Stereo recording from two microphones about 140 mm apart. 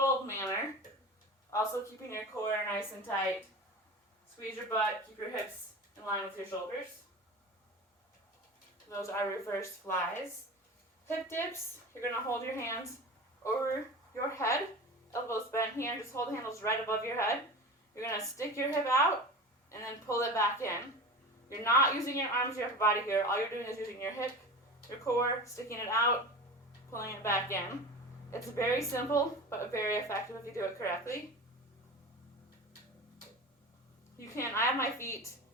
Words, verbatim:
manner. Also keeping your core nice and tight. Squeeze your butt, keep your hips in line with your shoulders. Those are reverse flies. Hip dips, you're going to hold your hands over your head. Elbows bent here, just hold the handles right above your head. You're going to stick your hip out and then pull it back in. You're not using your arms or your upper body here. All you're doing is using your hip, your core, sticking it out, pulling it back in. It's very simple, but very effective if you do it correctly. You can, I have my feet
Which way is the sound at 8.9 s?
20° left (ahead or behind).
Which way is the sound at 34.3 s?
20° left (ahead or behind).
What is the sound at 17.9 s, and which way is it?
A woman's voice, 20° left (ahead or behind).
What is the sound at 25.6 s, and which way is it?
A woman's voice, 20° left (ahead or behind).